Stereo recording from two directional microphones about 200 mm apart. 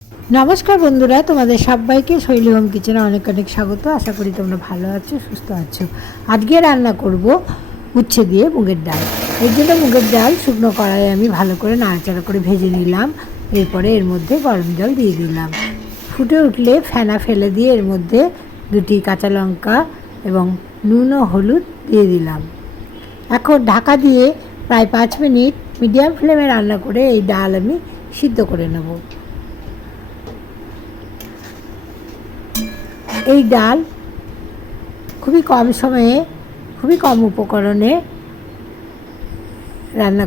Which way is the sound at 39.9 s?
10° left (ahead or behind).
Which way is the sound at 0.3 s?
25° left (ahead or behind).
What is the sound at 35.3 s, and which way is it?
A woman's voice, 15° left (ahead or behind).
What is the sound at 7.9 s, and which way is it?
A woman's voice, 25° left (ahead or behind).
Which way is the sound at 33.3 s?
10° left (ahead or behind).